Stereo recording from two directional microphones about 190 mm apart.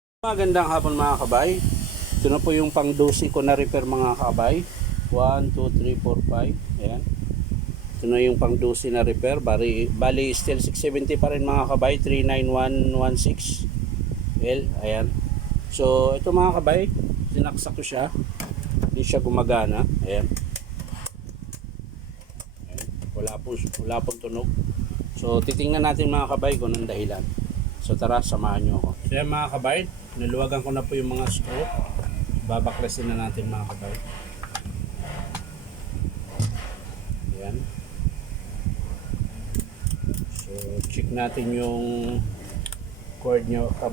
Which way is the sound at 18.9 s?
15° right (ahead or behind).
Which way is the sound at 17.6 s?
35° right (ahead or behind).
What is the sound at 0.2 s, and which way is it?
Speech, centre (ahead or behind).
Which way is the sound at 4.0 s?
30° right (ahead or behind).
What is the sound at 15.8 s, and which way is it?
Speech, 20° right (ahead or behind).